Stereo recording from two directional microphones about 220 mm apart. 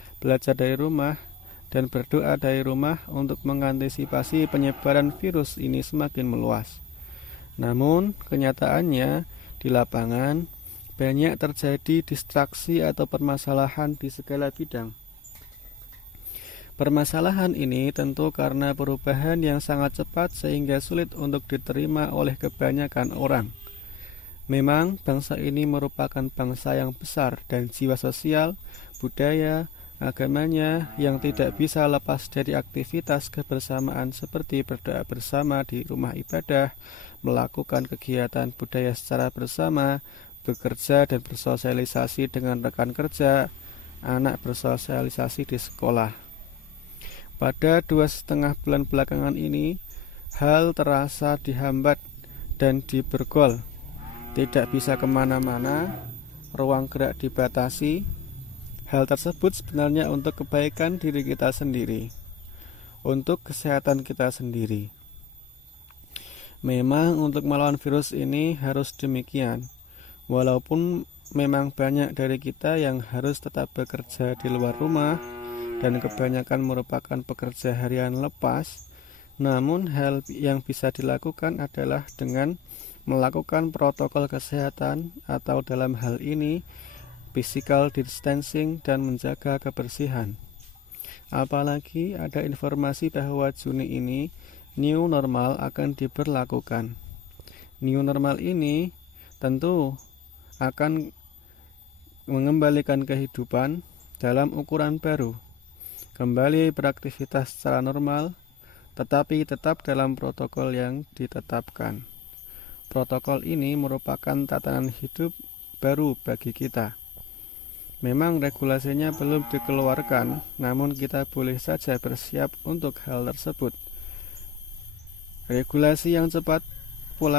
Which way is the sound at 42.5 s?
40° left (ahead or behind).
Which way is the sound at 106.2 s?
45° left (ahead or behind).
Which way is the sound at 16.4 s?
35° left (ahead or behind).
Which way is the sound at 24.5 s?
40° left (ahead or behind).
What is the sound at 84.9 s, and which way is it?
Speech, 40° left (ahead or behind).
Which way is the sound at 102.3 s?
40° left (ahead or behind).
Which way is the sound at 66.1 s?
30° left (ahead or behind).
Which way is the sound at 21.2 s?
35° left (ahead or behind).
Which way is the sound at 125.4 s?
45° left (ahead or behind).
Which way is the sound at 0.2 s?
35° left (ahead or behind).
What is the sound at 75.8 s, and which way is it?
Speech, 35° left (ahead or behind).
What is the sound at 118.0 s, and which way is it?
Speech, 40° left (ahead or behind).